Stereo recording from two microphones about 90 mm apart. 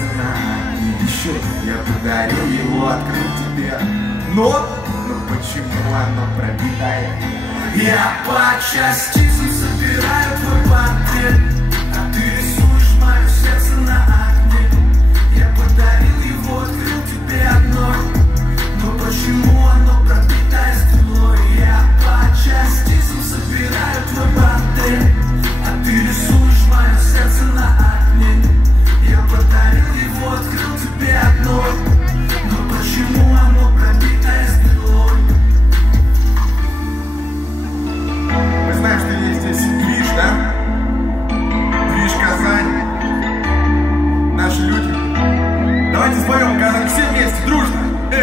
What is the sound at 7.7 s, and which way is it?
Music, 35° right (ahead or behind).